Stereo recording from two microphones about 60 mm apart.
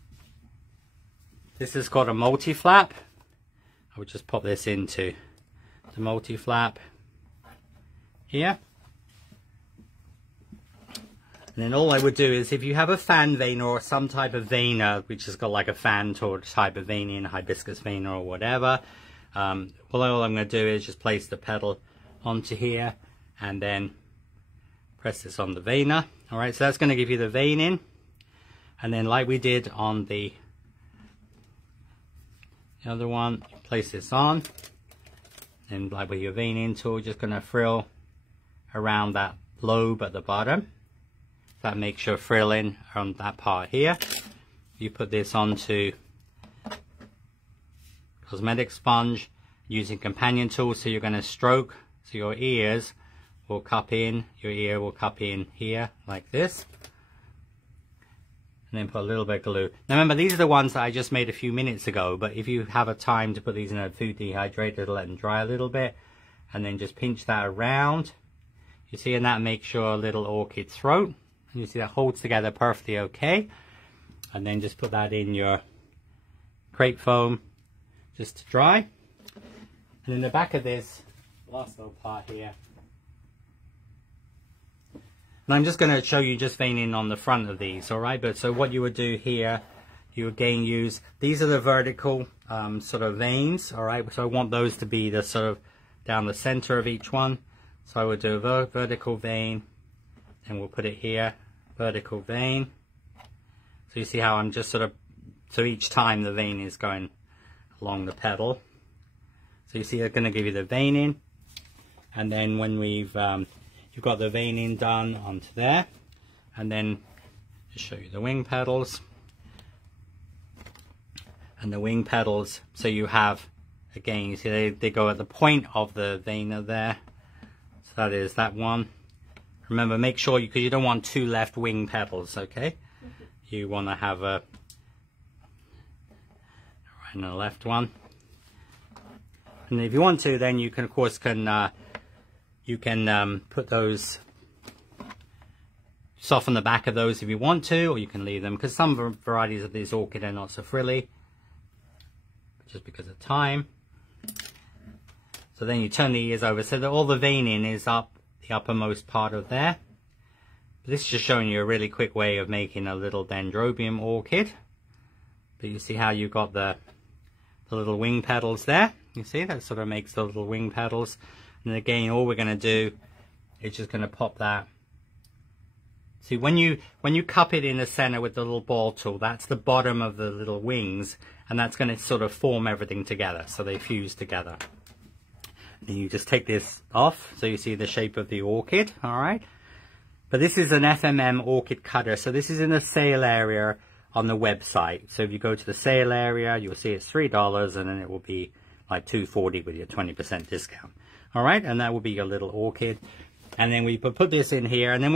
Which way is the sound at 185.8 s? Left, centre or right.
Right.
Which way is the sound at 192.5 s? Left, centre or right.
Right.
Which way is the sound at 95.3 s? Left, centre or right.
Centre.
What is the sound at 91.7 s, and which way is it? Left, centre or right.
Speech, left.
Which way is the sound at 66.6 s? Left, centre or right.
Left.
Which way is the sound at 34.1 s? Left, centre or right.
Left.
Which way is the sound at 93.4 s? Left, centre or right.
Left.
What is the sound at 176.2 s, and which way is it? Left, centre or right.
Speech, centre.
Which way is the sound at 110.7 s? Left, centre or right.
Centre.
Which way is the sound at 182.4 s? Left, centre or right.
Centre.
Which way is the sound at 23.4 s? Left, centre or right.
Centre.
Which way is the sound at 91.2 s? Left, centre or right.
Left.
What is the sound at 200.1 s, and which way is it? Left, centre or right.
Speech, right.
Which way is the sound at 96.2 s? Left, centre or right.
Left.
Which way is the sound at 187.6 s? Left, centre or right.
Centre.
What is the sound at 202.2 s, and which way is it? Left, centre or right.
A man's voice, right.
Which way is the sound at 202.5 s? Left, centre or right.
Right.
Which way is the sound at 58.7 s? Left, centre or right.
Centre.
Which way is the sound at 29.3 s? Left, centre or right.
Centre.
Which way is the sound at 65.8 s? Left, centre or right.
Centre.